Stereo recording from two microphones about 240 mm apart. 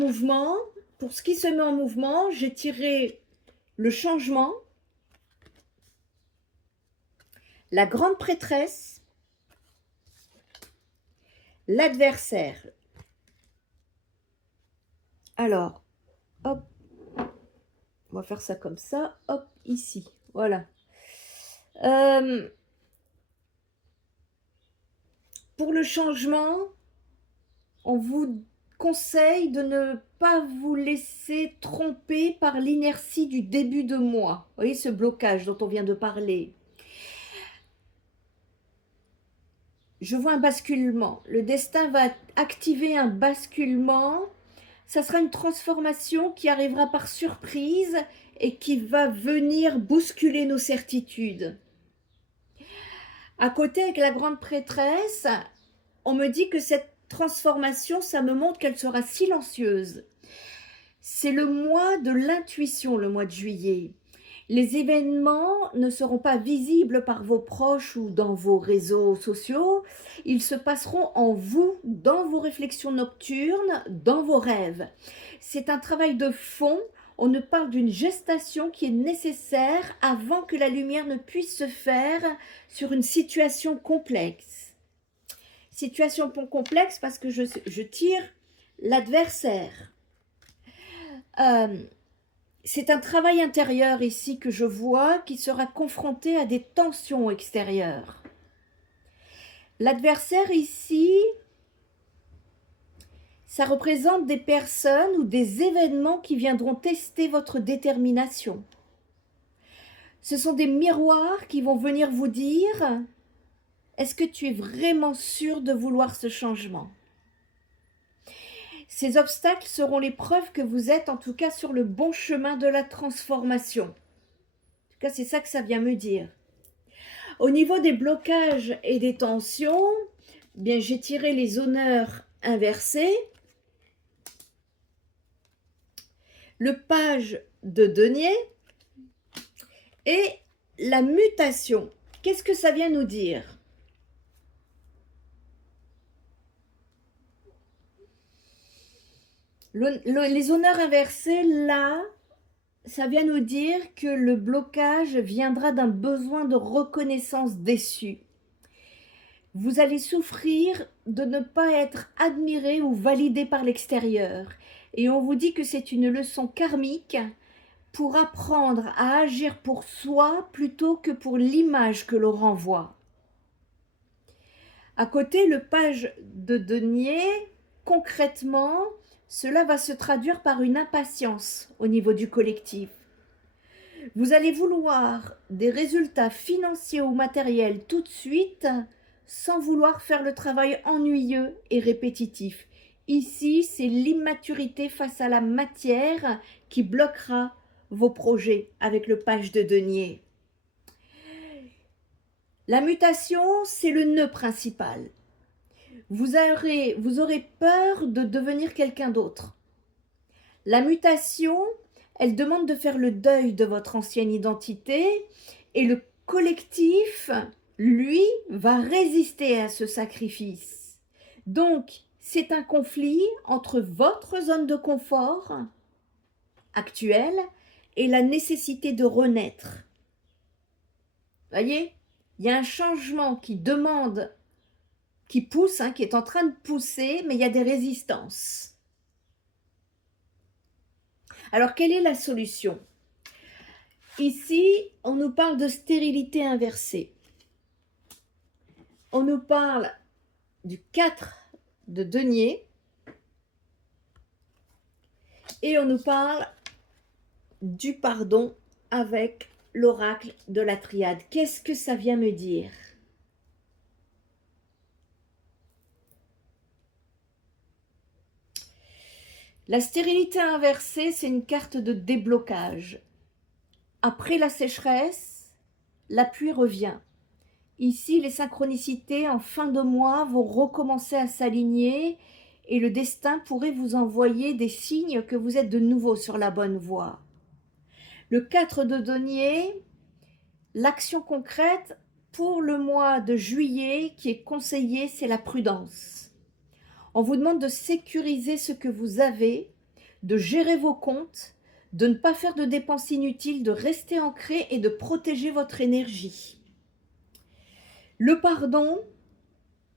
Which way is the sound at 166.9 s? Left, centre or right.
Right.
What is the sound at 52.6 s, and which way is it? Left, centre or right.
A woman's voice, right.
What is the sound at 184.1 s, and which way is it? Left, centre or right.
A woman's voice, right.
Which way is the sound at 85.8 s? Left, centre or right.
Right.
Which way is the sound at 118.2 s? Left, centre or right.
Right.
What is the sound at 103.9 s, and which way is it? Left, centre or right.
A woman's voice, right.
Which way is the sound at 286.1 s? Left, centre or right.
Right.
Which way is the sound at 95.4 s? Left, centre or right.
Right.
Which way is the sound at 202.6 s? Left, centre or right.
Right.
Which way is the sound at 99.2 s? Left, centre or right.
Right.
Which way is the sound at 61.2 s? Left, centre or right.
Right.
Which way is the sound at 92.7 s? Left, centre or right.
Right.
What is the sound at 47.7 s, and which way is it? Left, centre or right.
A woman's voice, right.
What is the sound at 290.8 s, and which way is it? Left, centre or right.
A woman's voice, right.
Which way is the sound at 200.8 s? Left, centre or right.
Right.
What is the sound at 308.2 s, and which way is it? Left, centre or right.
A woman's voice, right.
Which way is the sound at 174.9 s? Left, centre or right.
Right.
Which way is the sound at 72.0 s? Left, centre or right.
Right.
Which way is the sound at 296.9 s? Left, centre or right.
Right.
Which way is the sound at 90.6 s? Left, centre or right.
Right.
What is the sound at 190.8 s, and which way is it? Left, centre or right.
Speech, right.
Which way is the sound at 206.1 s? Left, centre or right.
Right.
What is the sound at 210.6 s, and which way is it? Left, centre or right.
A woman's voice, right.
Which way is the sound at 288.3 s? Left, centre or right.
Right.